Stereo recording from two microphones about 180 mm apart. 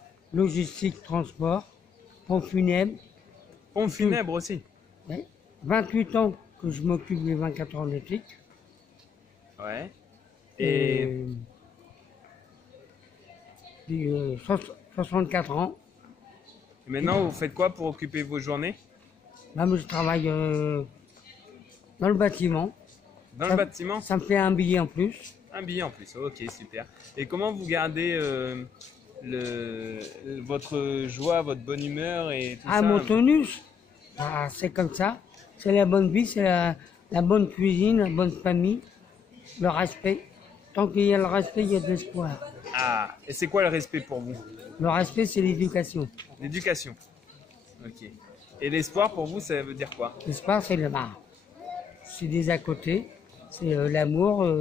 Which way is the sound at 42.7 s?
15° right (ahead or behind).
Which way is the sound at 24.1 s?
10° left (ahead or behind).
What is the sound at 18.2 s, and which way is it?
Speech, 15° right (ahead or behind).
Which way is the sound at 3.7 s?
20° right (ahead or behind).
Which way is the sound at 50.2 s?
10° left (ahead or behind).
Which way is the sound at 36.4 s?
10° left (ahead or behind).